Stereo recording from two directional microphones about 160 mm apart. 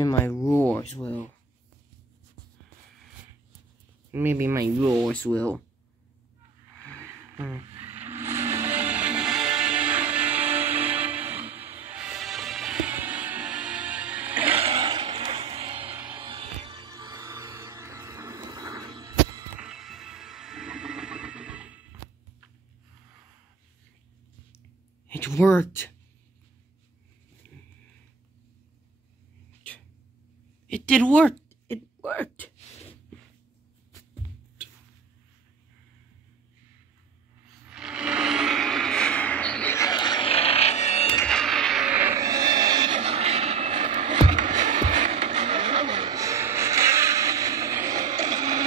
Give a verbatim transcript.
And my roar as well. Maybe my roar as well. Hmm. It worked. It did work. It worked.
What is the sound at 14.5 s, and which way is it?
Music, 35° right (ahead or behind).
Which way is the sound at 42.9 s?
40° right (ahead or behind).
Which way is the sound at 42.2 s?
25° right (ahead or behind).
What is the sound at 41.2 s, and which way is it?
Music, 5° left (ahead or behind).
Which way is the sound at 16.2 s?
30° right (ahead or behind).